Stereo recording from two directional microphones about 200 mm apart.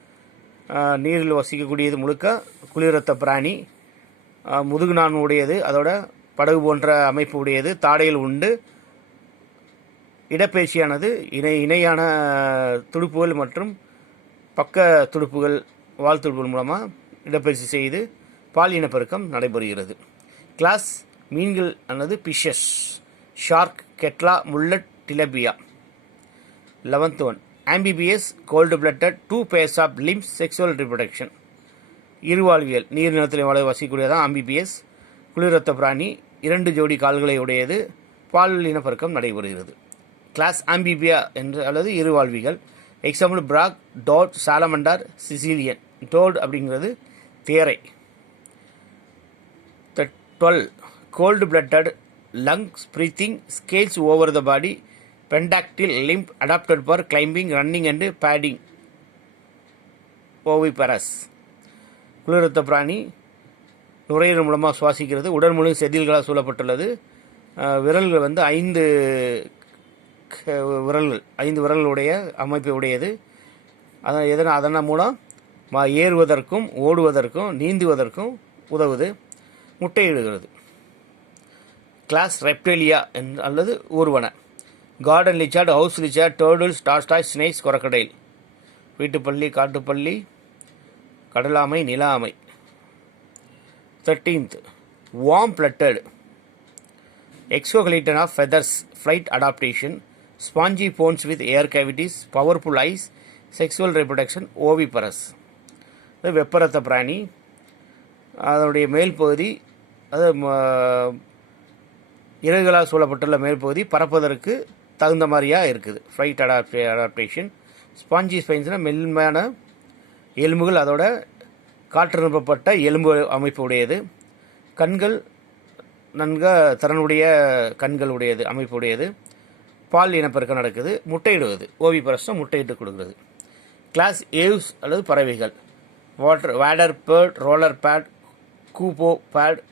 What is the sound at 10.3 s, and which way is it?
A man's voice, 15° right (ahead or behind).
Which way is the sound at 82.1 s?
20° right (ahead or behind).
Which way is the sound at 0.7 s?
15° right (ahead or behind).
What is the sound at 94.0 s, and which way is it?
Speech, 25° right (ahead or behind).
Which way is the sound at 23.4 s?
15° right (ahead or behind).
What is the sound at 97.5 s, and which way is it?
Speech, 20° right (ahead or behind).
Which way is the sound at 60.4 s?
20° right (ahead or behind).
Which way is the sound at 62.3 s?
20° right (ahead or behind).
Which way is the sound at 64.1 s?
20° right (ahead or behind).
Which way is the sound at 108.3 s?
20° right (ahead or behind).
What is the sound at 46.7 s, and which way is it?
Speech, 20° right (ahead or behind).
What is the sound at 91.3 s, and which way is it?
Speech, 20° right (ahead or behind).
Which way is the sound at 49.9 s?
25° right (ahead or behind).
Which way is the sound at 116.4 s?
20° right (ahead or behind).